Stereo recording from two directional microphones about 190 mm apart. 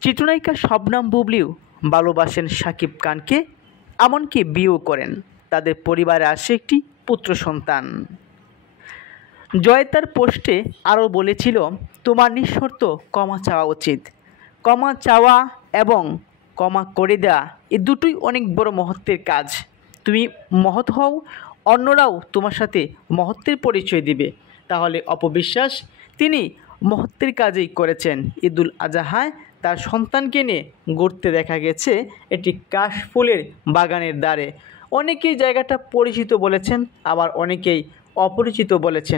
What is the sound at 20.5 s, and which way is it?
Speech, 45° left (ahead or behind).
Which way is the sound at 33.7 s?
35° left (ahead or behind).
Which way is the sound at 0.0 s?
45° left (ahead or behind).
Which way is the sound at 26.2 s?
50° left (ahead or behind).